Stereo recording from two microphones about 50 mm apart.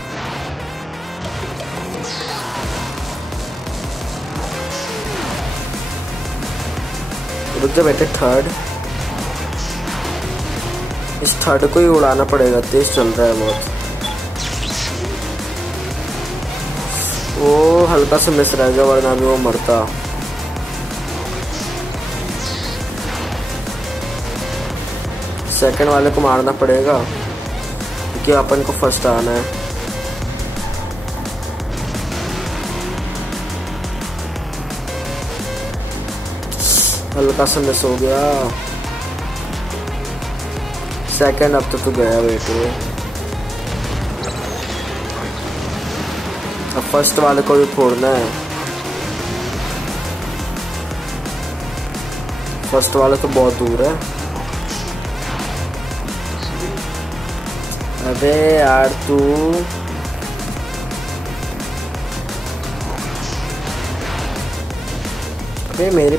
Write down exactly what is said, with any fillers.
रुक जा बेटे, थर्ड, इस थर्ड को ही उड़ाना पड़ेगा, तेज चल रहा है बहुत। वो हल्का से मिस रह गया वरना भी वो मरता। सेकंड वाले को मारना पड़ेगा क्योंकि अपन को फर्स्ट आना है। हल्का सा मिस हो गया। सेकंड अब तो तू गया बेटे। अब फर्स्ट वाले को भी फोड़ना है। फर्स्ट वाले तो बहुत दूर है। अबे यार तू अबे मेरे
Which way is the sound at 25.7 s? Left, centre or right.
Centre.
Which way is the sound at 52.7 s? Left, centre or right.
Centre.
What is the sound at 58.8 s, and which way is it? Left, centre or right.
Speech, centre.